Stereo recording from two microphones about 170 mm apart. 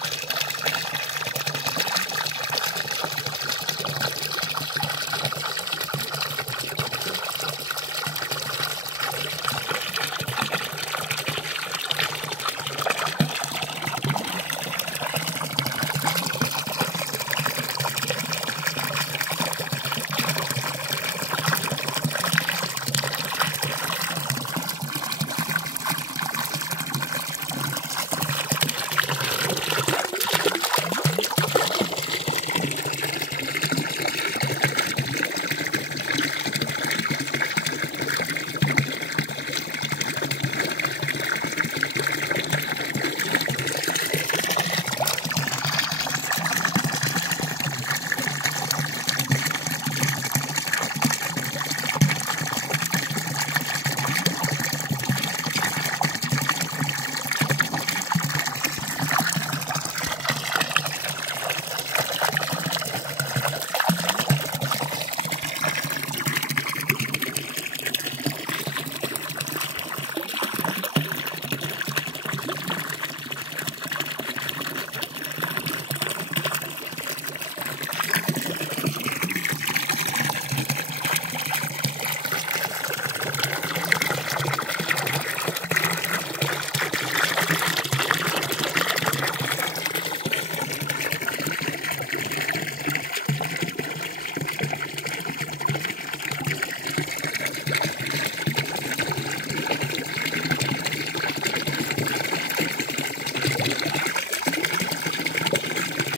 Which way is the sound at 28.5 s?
10° right (ahead or behind).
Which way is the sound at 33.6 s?
65° left (ahead or behind).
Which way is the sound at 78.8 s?
50° right (ahead or behind).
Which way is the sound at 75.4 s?
30° right (ahead or behind).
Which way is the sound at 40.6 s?
75° left (ahead or behind).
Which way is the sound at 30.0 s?
5° left (ahead or behind).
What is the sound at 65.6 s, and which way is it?
Water, 45° right (ahead or behind).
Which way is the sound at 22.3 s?
10° right (ahead or behind).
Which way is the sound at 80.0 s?
40° right (ahead or behind).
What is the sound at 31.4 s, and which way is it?
Water, 30° left (ahead or behind).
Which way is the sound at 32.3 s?
45° left (ahead or behind).